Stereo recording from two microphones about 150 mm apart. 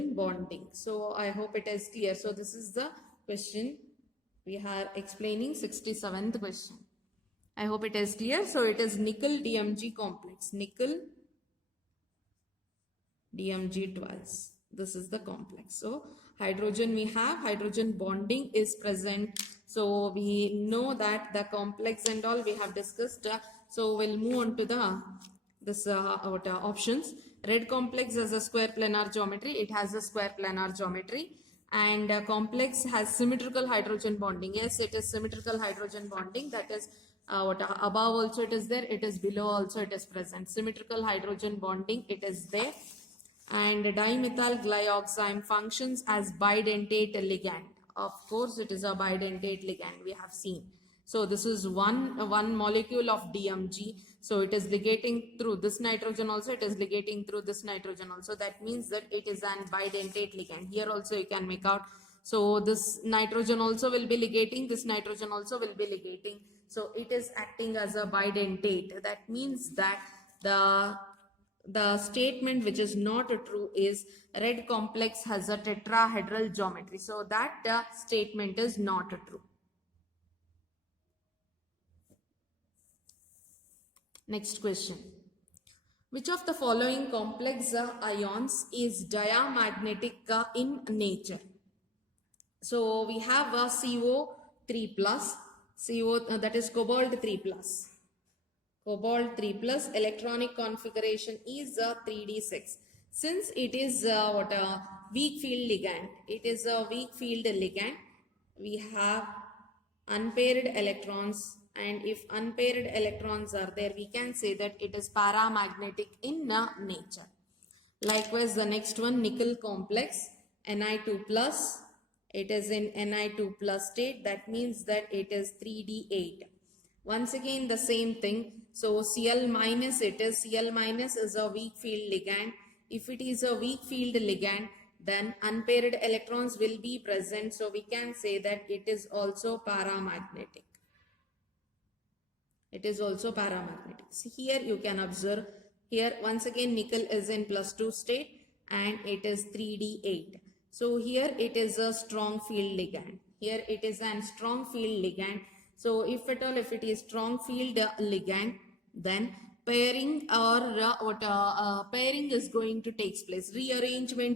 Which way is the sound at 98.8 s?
60° left (ahead or behind).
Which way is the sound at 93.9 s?
55° left (ahead or behind).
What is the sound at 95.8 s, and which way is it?
A woman's voice, 55° left (ahead or behind).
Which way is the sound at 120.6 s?
55° left (ahead or behind).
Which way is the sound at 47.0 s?
30° left (ahead or behind).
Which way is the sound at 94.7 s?
70° left (ahead or behind).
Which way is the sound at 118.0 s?
40° left (ahead or behind).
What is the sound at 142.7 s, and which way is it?
A woman's voice, 55° left (ahead or behind).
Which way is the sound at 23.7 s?
45° left (ahead or behind).